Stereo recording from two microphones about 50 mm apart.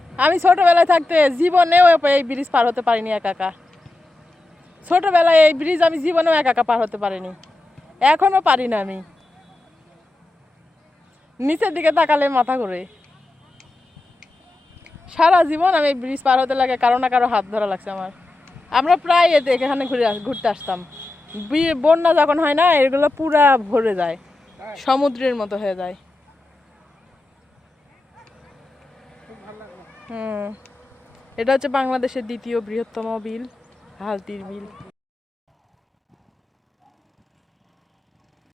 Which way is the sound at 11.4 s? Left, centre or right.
Right.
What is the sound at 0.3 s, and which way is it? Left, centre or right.
A man's voice, right.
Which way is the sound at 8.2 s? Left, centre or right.
Right.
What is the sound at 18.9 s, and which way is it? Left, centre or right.
Speech, centre.